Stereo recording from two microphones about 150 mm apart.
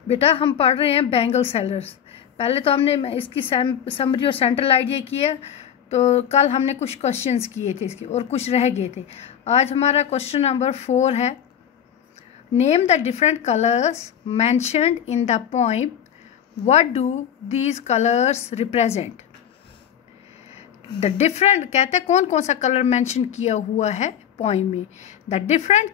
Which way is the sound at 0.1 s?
40° left (ahead or behind).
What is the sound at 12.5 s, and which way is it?
A woman's voice, 45° left (ahead or behind).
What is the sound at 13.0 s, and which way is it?
Speech, 45° left (ahead or behind).